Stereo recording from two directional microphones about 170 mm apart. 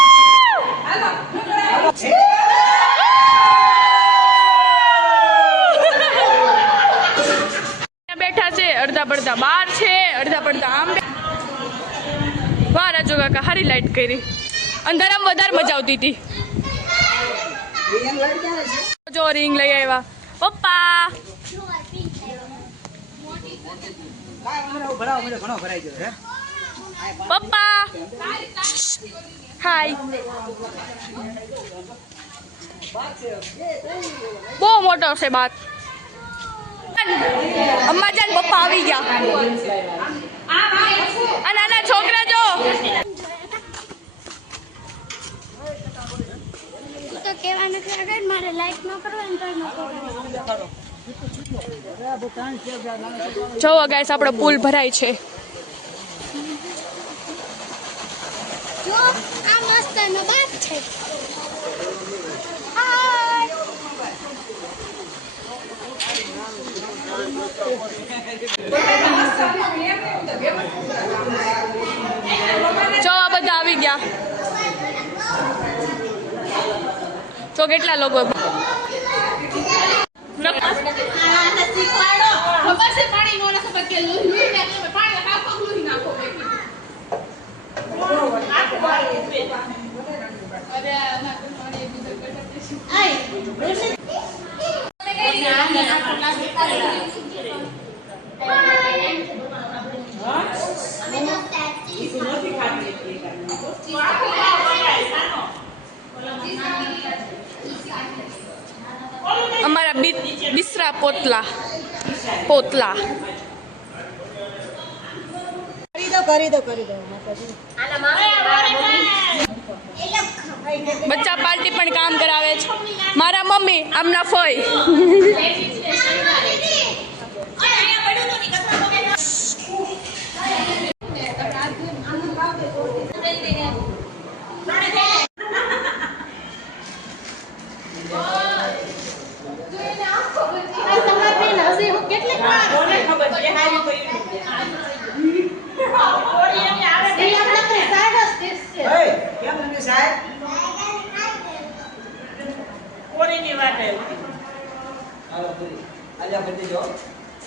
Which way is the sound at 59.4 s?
50° left (ahead or behind).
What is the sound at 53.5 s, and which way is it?
A woman's voice, 30° left (ahead or behind).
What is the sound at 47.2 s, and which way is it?
A woman's voice, 60° left (ahead or behind).